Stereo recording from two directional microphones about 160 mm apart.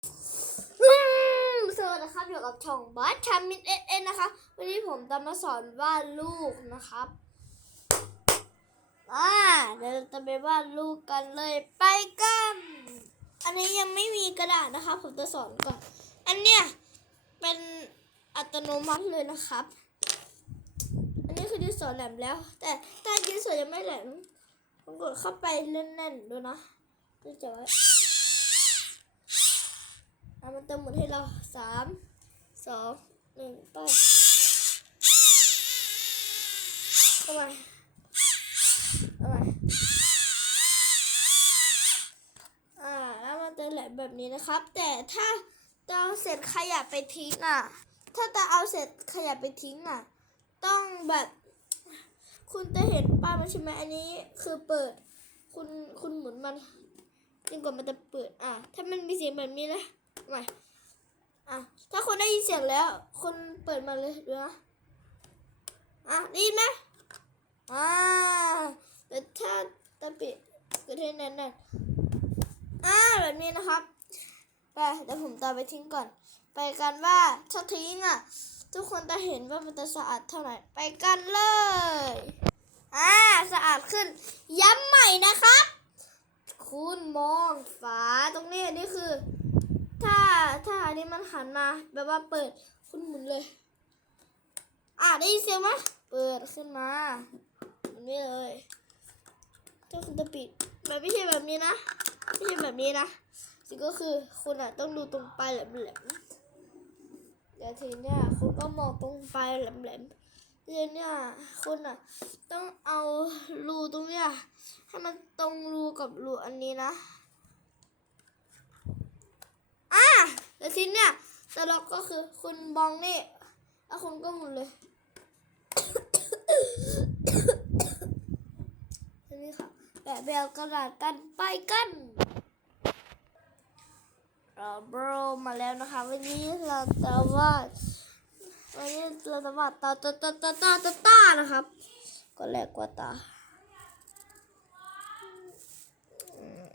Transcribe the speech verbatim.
สวัสดีครับอยู่กับช่องบัสชามินเอสเอ็นนะคะวันนี้ผมจะมาสอนวาดลูกนะครับอ่าเดี๋ยวเราจะไปวาดลูกกันเลยไปกันอันนี้ยังไม่มีกระดาษนะคะผมจะสอนก่อนอันเนี้ยเป็นอัตโนมัติเลยนะครับอันนี้คือดินสอแหลมแล้วแต่ถ้าดินสอยังไม่แหลมผมกดเข้าไปแน่นๆดูนะดูจะไว้อ่ะมันจะหมุนให้เราสามสองหนึ่งต้นเข้าไปเข้าไปอ่าแล้วมันจะแหลมแบบนี้นะครับแต่ถ้าจะเอาเศษขยะไปทิ้งอ่ะถ้าจะเอาเศษขยะไปทิ้งอ่ะต้องแบบคุณจะเห็นป้ายมันใช่ไหมอันนี้คือเปิดคุณคุณหมุนมันจนกว่ามันจะเปิดอ่ะถ้ามันมีเสียงแบบนี้นะมาอ่ะถ้าคุณได้ยินเสียงแล้วคุณเปิดมาเลยดูนะอ่ะได้ยินไหมอ่าแต่ถ้าตะปิดก็ได้แน่นๆอ่าแบบนี้นะครับไปเดี๋ยวผมตามไปทิ้งก่อนไปกันว่าถ้าทิ้งอ่ะทุกคนจะเห็นว่ามันจะสะอาดเท่าไหร่ไปกันเลยอ่าสะอาดขึ้นย้ำใหม่นะครับคุณมองฝาตรงนี้นี่คือถ้าถ้าอันนี้มันหันมาแบบว่าเปิดคุณหมุนเลยอ่าได้ยินเสียงไหมเปิดขึ้นมาแบบนี้เลยถ้าคุณจะปิดแบบไม่ใช่แบบนี้นะไม่ใช่แบบนี้นะสิ่งก็คือคุณอ่ะต้องดูตรงปลายแหลมๆเดี๋ยวทีเนี้ยคุณก็มองตรงปลายแหลมๆเดี๋ยวเนี้ยคุณอ่ะต้องเอารูตรงเนี้ยให้มันตรงรูกับรูอันนี้นะอ่ะแล้วทีเนี้ยแต่เราก็คือคุณมองนี่แล้วคุณก็หมุนเลย นี่ค่ะแบบเบลกระดาษกันไปกันเราโบรมาแล้วนะคะวันนี้เราจะวาดวันนี้เราจะวาดตาตาตาตาตาตาตานะครับก็แหลกกว่าตา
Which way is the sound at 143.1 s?
40° left (ahead or behind).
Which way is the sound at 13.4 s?
30° left (ahead or behind).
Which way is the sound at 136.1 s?
25° left (ahead or behind).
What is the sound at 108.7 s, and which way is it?
Speech, 40° left (ahead or behind).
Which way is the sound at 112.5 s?
35° left (ahead or behind).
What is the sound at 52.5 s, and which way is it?
A child's voice, 30° left (ahead or behind).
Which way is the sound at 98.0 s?
35° left (ahead or behind).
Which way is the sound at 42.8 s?
45° left (ahead or behind).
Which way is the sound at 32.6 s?
45° left (ahead or behind).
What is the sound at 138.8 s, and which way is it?
A woman's voice, 15° left (ahead or behind).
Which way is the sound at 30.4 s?
45° left (ahead or behind).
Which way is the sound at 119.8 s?
35° left (ahead or behind).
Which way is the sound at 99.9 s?
45° left (ahead or behind).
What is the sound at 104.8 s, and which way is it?
A child's voice, 50° left (ahead or behind).